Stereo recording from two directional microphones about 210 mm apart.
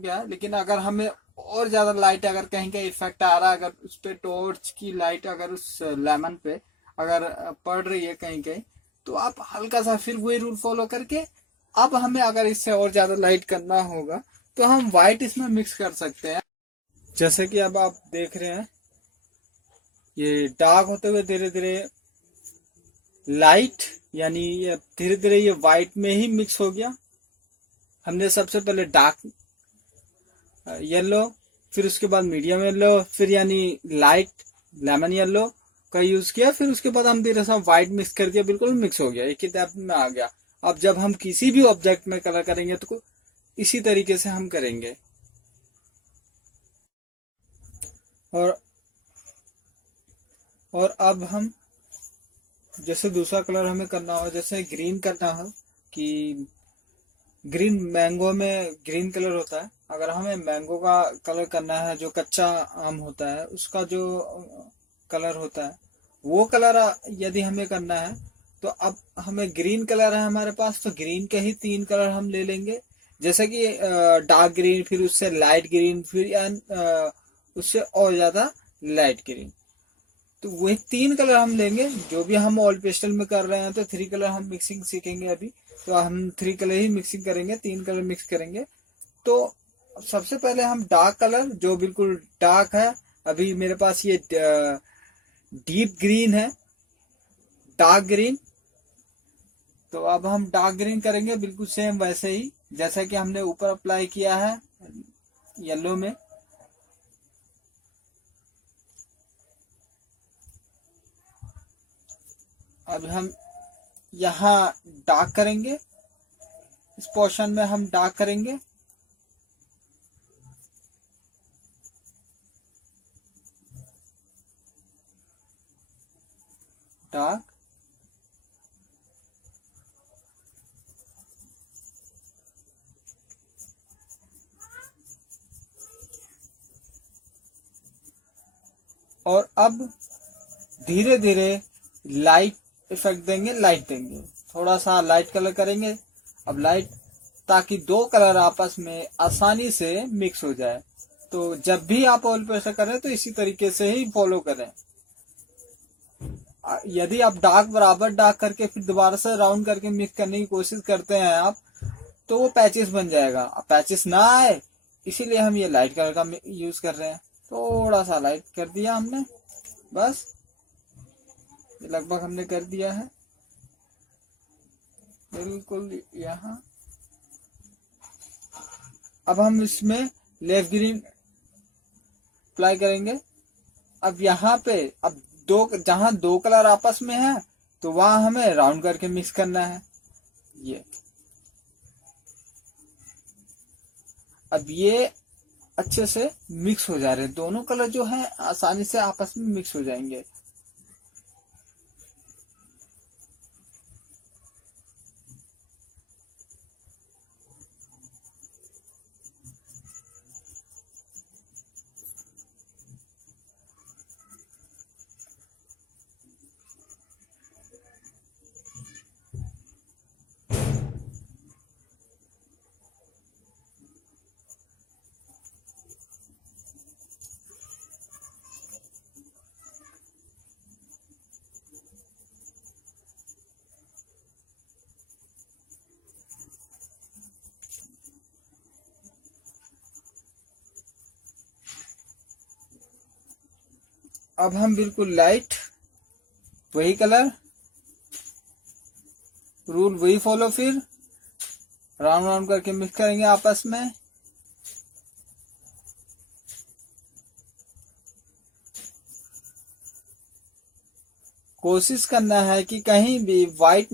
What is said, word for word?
गया, लेकिन अगर हमें और ज्यादा लाइट अगर कहीं का इफेक्ट आ रहा है, अगर उस पे टॉर्च की लाइट अगर उस लेमन पे अगर पड़ रही है कहीं कहीं, तो आप हल्का सा फिर वही रूल फॉलो करके अब हमें अगर इससे और ज्यादा लाइट करना होगा तो हम व्हाइट इसमें मिक्स कर सकते हैं। जैसे कि अब आप देख रहे हैं ये डार्क होते हुए धीरे धीरे लाइट यानी धीरे धीरे ये व्हाइट में ही मिक्स हो गया। हमने सबसे पहले डार्क येलो, फिर उसके बाद मीडियम येलो, फिर यानी लाइट लेमन येलो का यूज किया, फिर उसके बाद हम धीरे सा व्हाइट मिक्स कर दिया, बिल्कुल मिक्स हो गया, एक ही डेप्थ में आ गया। अब जब हम किसी भी ऑब्जेक्ट में कलर करेंगे तो इसी तरीके से हम करेंगे। और और अब हम जैसे दूसरा कलर हमें करना हो, जैसे ग्रीन करना हो कि ग्रीन मैंगो में ग्रीन कलर होता है, अगर हमें मैंगो का कलर करना है, जो कच्चा आम होता है उसका जो कलर होता है वो कलर यदि हमें करना है तो अब हमें ग्रीन कलर है हमारे पास, तो ग्रीन के ही तीन कलर हम ले लेंगे, जैसे कि डार्क ग्रीन, फिर उससे लाइट ग्रीन, फिर उससे और ज्यादा लाइट ग्रीन। तो वही तीन कलर हम लेंगे जो भी हम ऑयल पेस्टल में कर रहे हैं। तो थ्री कलर हम मिक्सिंग सीखेंगे अभी, तो हम थ्री कलर ही मिक्सिंग करेंगे, तीन कलर मिक्स करेंगे। तो सबसे पहले हम डार्क कलर जो बिल्कुल डार्क है, अभी मेरे पास ये डीप ग्रीन है, डार्क ग्रीन, तो अब हम डार्क ग्रीन करेंगे बिल्कुल सेम वैसे ही जैसा कि हमने ऊपर अप्लाई किया है येलो में। अब हम यहाँ डार्क करेंगे, इस पोर्शन में हम डार्क करेंगे। डार्क और अब धीरे धीरे लाइट इफेक्ट देंगे, लाइट देंगे, थोड़ा सा लाइट कलर करेंगे। अब लाइट, ताकि दो कलर आपस में आसानी से मिक्स हो जाए। तो जब भी आप ऑयल पेस्टल करें तो इसी तरीके से ही फॉलो करें। यदि आप डार्क बराबर डार्क करके फिर दोबारा से राउंड करके मिक्स करने की कोशिश करते हैं आप, तो वो पैचेस बन जाएगा। अब पैचेस ना आए इसीलिए हम ये लाइट कलर का यूज कर रहे हैं। थोड़ा सा लाइट कर दिया हमने, बस लगभग हमने कर दिया है बिल्कुल यहाँ। अब हम इसमें लेफ ग्रीन अप्लाई करेंगे। अब यहाँ पे अब दो जहां दो कलर आपस में है तो वहां हमें राउंड करके मिक्स करना है। ये अब ये अच्छे से मिक्स हो जा रहे हैं, दोनों कलर जो है आसानी से आपस में मिक्स हो जाएंगे। अब हम बिल्कुल लाइट वही कलर, रूल वही फॉलो, फिर राउंड राउंड करके मिक्स करेंगे आपस में। कोशिश करना है कि कहीं भी व्हाइट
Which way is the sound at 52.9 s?
35° right (ahead or behind).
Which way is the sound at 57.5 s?
40° right (ahead or behind).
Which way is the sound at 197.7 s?
20° right (ahead or behind).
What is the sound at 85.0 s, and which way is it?
Speech, 40° right (ahead or behind).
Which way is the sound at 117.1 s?
35° right (ahead or behind).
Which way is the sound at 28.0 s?
45° right (ahead or behind).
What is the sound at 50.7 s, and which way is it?
Speech, 40° right (ahead or behind).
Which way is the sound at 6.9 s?
30° right (ahead or behind).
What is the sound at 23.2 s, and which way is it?
A man's voice, 40° right (ahead or behind).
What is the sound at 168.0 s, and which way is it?
Speech, 30° right (ahead or behind).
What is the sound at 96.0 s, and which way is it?
Speech, 40° right (ahead or behind).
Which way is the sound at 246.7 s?
35° right (ahead or behind).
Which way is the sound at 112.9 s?
35° right (ahead or behind).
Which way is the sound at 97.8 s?
45° right (ahead or behind).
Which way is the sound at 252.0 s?
35° right (ahead or behind).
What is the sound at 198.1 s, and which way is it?
Speech, 35° right (ahead or behind).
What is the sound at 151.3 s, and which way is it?
Speech, 30° right (ahead or behind).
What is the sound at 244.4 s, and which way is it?
Speech, 40° right (ahead or behind).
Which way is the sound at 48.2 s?
40° right (ahead or behind).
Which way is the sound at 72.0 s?
45° right (ahead or behind).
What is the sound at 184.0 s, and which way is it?
Speech, 35° right (ahead or behind).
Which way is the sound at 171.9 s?
35° right (ahead or behind).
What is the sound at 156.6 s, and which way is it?
Speech, 30° right (ahead or behind).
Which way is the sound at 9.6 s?
30° right (ahead or behind).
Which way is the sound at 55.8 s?
45° right (ahead or behind).